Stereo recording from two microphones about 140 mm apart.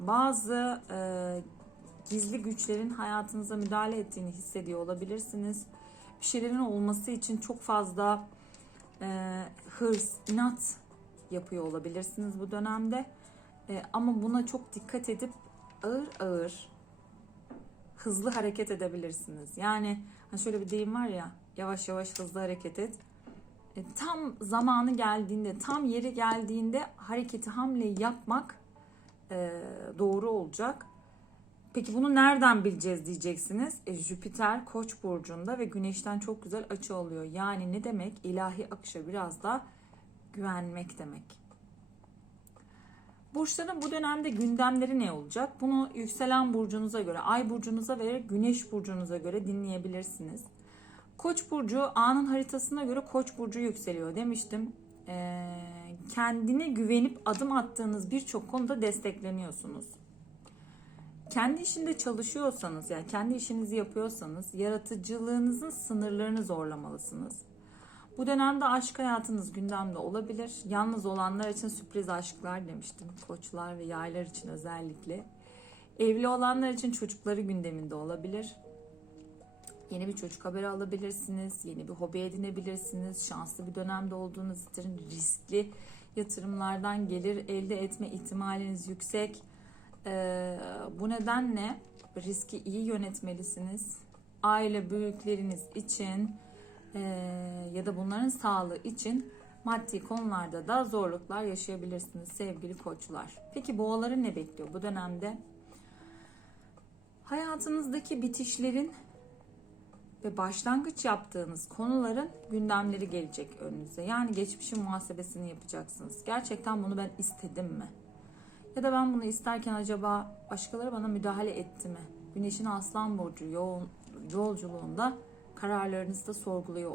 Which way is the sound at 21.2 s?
10° left (ahead or behind).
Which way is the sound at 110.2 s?
10° left (ahead or behind).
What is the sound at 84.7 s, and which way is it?
Speech, 10° left (ahead or behind).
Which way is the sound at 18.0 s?
15° left (ahead or behind).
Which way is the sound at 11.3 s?
15° left (ahead or behind).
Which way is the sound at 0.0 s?
10° left (ahead or behind).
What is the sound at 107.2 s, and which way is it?
A woman's voice, 15° left (ahead or behind).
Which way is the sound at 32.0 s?
15° left (ahead or behind).